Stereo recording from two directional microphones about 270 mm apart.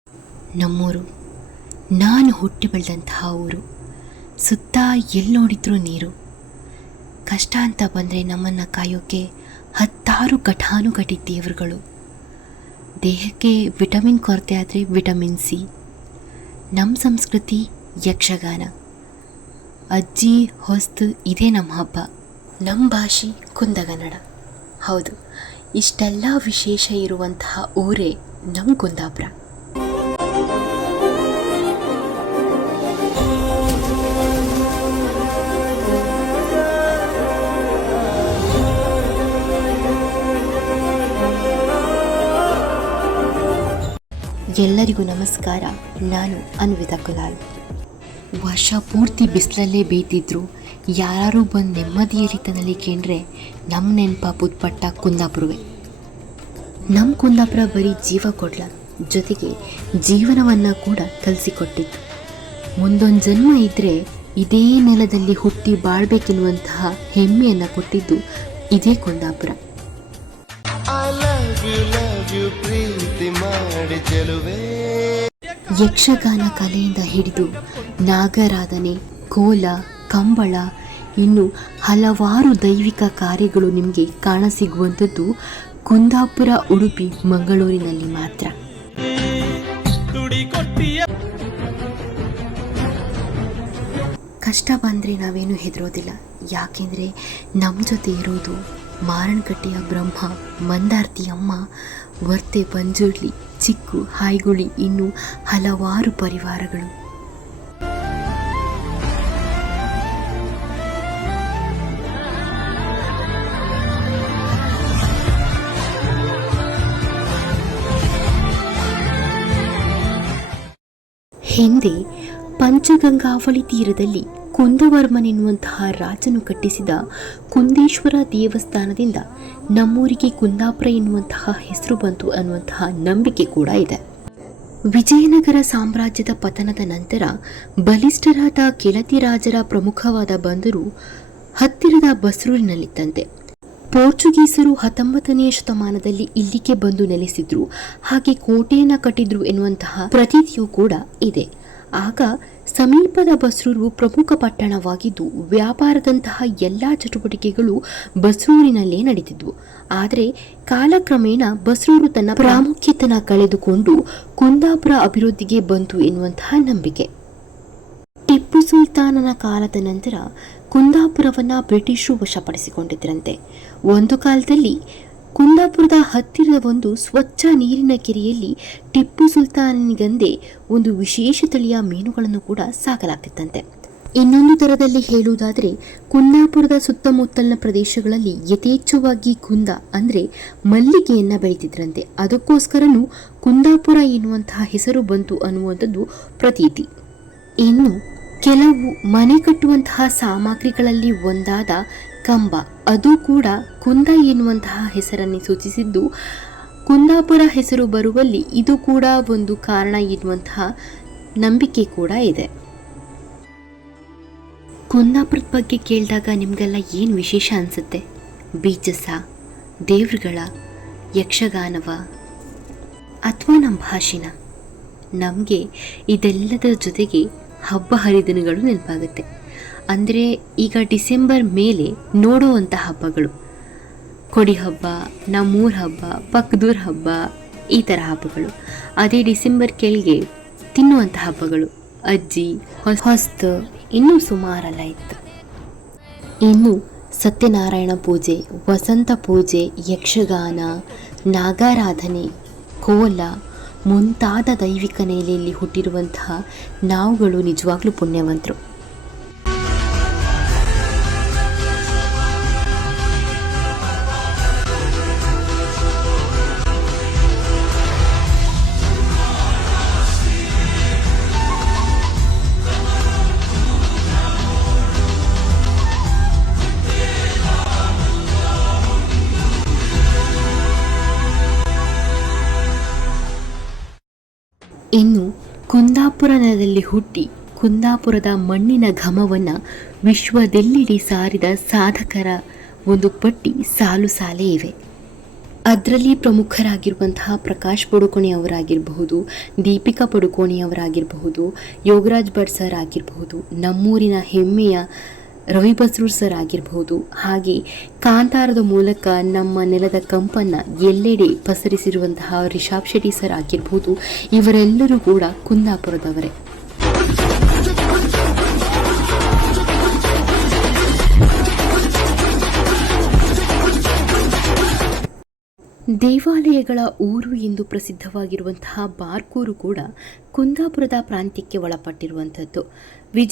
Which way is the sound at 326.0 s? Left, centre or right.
Centre.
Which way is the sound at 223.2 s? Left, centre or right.
Centre.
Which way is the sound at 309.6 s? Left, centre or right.
Centre.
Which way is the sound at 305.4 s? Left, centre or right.
Centre.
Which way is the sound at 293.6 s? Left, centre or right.
Centre.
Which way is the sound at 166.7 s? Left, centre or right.
Centre.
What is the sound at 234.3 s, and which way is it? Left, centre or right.
Speech, centre.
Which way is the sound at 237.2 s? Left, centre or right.
Centre.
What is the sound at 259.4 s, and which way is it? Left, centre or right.
Music, centre.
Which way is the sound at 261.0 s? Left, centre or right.
Centre.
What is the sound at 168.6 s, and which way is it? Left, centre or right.
A woman's voice, centre.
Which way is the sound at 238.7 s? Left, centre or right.
Centre.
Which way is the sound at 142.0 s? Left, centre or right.
Centre.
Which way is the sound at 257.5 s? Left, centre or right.
Centre.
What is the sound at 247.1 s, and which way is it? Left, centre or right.
Speech, centre.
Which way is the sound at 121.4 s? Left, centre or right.
Centre.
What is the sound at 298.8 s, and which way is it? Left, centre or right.
A woman's voice, centre.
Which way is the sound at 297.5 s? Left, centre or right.
Left.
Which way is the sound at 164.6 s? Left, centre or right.
Centre.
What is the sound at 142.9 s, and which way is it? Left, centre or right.
Speech, centre.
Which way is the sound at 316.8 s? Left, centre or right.
Centre.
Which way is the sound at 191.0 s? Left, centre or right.
Centre.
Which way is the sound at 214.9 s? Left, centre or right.
Centre.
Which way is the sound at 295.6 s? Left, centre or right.
Centre.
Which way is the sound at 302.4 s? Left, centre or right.
Centre.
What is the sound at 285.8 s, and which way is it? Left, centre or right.
A woman's voice, centre.